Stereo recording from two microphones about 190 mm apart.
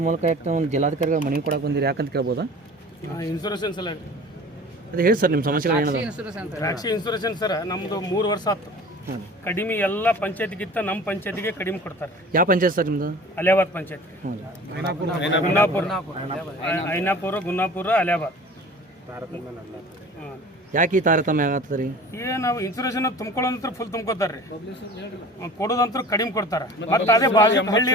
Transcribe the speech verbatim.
ಮೂಲಕ ಒಂದು ಜಿಲ್ಲಾಧಿಕಾರಿಗಳ ಮನವಿ ಕೊಡಕ್ಕೆ ಬಂದಿರಿ, ಯಾಕಂತ ಕೇಳ್ಬೋದಾ? ಇನ್ಸೂರೆನ್ಸ್ ಅಲ್ಲ ಅದೇ ಹೇಳಿ ಸರ್, ನಿಮ್ಮ ಸಮಸ್ಯೆ ಏನದ? ದ್ರಾಕ್ಷಿ ಇನ್ಸೂರೆನ್ಸ್ ಸರ್, ನಮ್ಮದು ಮೂರು ವರ್ಷ ಆಯ್ತು. ಕಡಿಮೆ ಎಲ್ಲ ಪಂಚಾಯತಿಗಿಂತ ನಮ್ಮ ಪಂಚಾಯತಿಗೆ ಕಡಿಮೆ ಕೊಡ್ತಾರೆ. ಯಾವ ಪಂಚಾಯತ್ ಸರ್ ನಿಮ್ಮದು? ಅಲಿಯಾಬಾದ್ ಪಂಚಾಯತ್. ಗುನ್ನಾಪುರ ಐನಾಪುರ ಗುನ್ನಾಪುರ ಅಲಿಯಾಬಾದ್. ಯಾಕೆ ಈ ತಾರತಮ್ಯ ಆಗತ್ತೆ ರೀ? ಏನು ನಾವು ಇನ್ಸೂರೆನ್ಸ್ ತುಂಬ್ಕೊಳ್ಳೋದಂತ್ರ ಫುಲ್ ತುಂಬ್ಕೋತಾರೆ ರೀ, ಕೊಡೋದಂತ್ರ ಕಡಿಮೆ ಕೊಡ್ತಾರೆ. ಮತ್ತೆ ಅದೇ ಬಾಜು ಹಳ್ಳಿ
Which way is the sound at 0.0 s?
40° right (ahead or behind).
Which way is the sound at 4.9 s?
50° right (ahead or behind).